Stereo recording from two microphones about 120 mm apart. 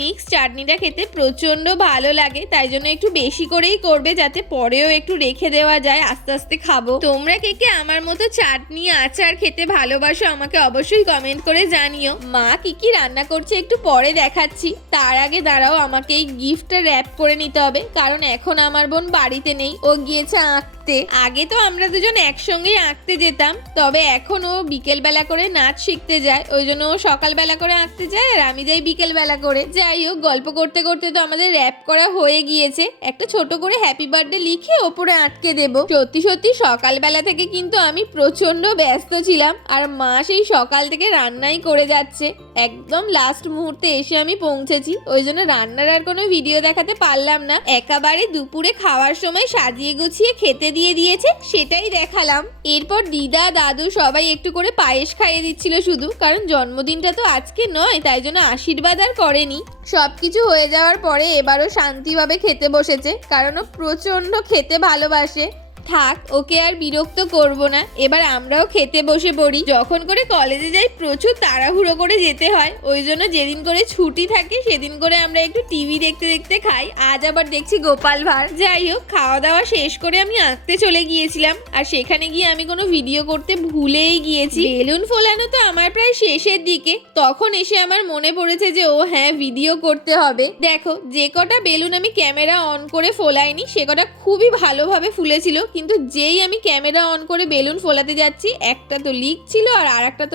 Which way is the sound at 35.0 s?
35° left (ahead or behind).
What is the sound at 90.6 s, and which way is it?
A woman's voice, 50° left (ahead or behind).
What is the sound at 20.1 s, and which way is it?
A woman's voice, 40° left (ahead or behind).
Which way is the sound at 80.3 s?
65° left (ahead or behind).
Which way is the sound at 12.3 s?
50° left (ahead or behind).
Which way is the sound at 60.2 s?
30° left (ahead or behind).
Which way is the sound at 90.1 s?
35° left (ahead or behind).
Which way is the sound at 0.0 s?
60° left (ahead or behind).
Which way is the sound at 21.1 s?
55° left (ahead or behind).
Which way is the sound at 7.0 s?
80° left.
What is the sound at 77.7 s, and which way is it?
A woman's voice, 25° left (ahead or behind).